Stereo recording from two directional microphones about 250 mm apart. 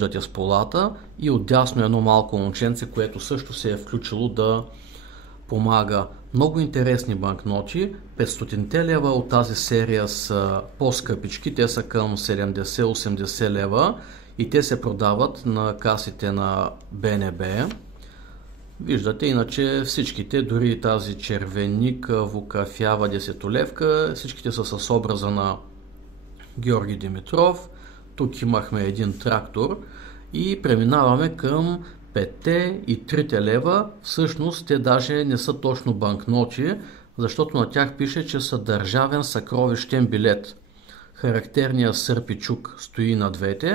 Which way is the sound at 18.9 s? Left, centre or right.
Right.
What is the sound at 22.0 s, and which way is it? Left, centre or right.
Speech, right.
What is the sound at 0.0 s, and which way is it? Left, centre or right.
Speech, right.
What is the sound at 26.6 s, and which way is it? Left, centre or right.
Speech, right.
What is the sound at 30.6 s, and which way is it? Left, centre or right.
Speech, right.